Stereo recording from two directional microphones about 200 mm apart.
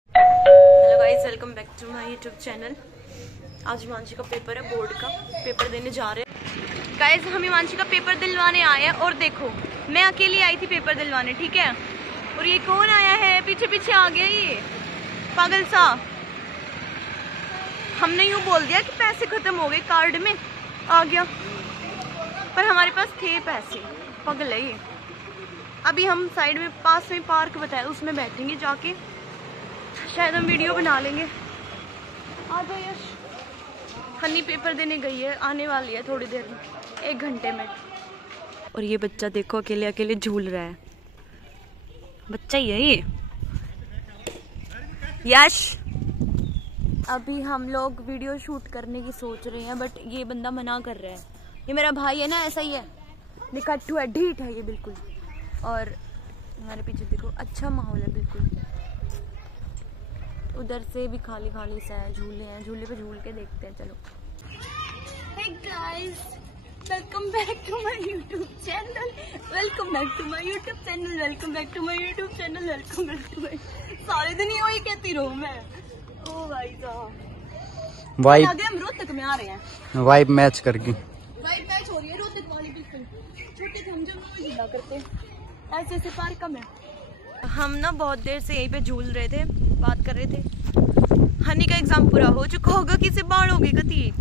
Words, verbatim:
Hello guys, welcome back to my YouTube channel. आज हिमांशी का paper है, बोर्ड का पेपर देने जा रहे हैं। गाइस हम हिमांशी का पेपर दिलवाने आए हैं और देखो मैं अकेली आई थी पेपर दिलवाने, ठीक है। और ये कौन आया है, पीछे पीछे आ गया ये पागल सा। हमने यूँ बोल दिया कि पैसे खत्म हो गए कार्ड में, आ गया, पर हमारे पास थे पैसे। पागल है ये। अभी हम साइड में पास में पार्क बताया उसमें बैठेंगे जाके, शायद हम वीडियो बना लेंगे। आ जाओ यश। हनी पेपर देने गई है, आने वाली है थोड़ी देर में, एक घंटे में। और ये बच्चा देखो अकेले अकेले झूल रहा है, बच्चा ही है ये यश। अभी हम लोग वीडियो शूट करने की सोच रहे हैं, बट ये बंदा मना कर रहा है। ये मेरा भाई है ना, ऐसा ही है, निकट्टू है, ढीठ है ये बिल्कुल। और हमारे पीछे देखो अच्छा माहौल है बिल्कुल। उधर से भी खाली खाली सा है, झूले हैं, झूले पे झूल के देखते हैं। चलो hey guys, welcome back to my YouTube channel, welcome back to my YouTube channel, welcome back to my YouTube channel, welcome back to my। सारे दिन ही वही कहती रहूं मैं। ओ भाई साहब, वाइब आगे हम रोहतक में आ रहे हैं, वाइब मैच करके वाइब मैच हो रही है रोहतक वाली। बिल्कुल छोटे थे हम जब वो झूला करते ऐसे ऐसे पार्क का में। हम ना बहुत देर से यहीं पे झूल रहे थे, बात कर रहे थे। हनी का एग्जाम पूरा हो चुका होगा कि इसे बाढ़ हो गई गति।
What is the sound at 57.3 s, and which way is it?
A woman's voice, 5° left (ahead or behind).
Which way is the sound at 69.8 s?
30° left (ahead or behind).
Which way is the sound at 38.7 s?
Centre (ahead or behind).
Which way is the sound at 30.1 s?
5° left (ahead or behind).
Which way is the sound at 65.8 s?
Centre (ahead or behind).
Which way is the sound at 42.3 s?
5° left (ahead or behind).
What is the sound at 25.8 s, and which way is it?
A woman's voice, 20° left (ahead or behind).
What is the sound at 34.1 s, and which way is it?
A woman's voice, 15° left (ahead or behind).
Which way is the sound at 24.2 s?
10° left (ahead or behind).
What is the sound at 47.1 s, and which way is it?
A woman's voice, 15° left (ahead or behind).